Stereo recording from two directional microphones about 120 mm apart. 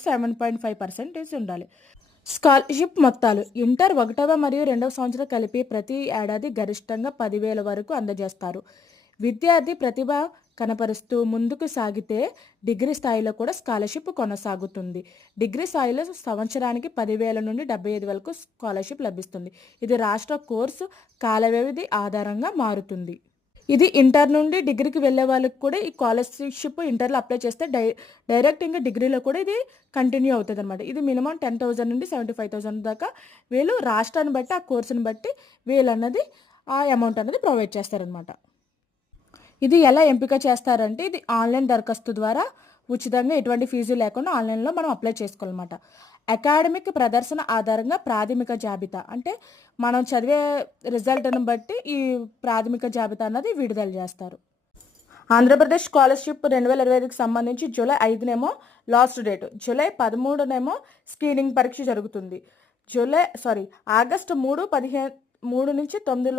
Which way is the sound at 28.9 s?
20° left (ahead or behind).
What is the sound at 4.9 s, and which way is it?
Speech, 20° left (ahead or behind).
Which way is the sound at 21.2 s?
30° left (ahead or behind).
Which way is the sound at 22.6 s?
40° left (ahead or behind).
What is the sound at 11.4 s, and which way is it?
Speech, 25° left (ahead or behind).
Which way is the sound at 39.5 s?
25° left (ahead or behind).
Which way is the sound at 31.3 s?
25° left (ahead or behind).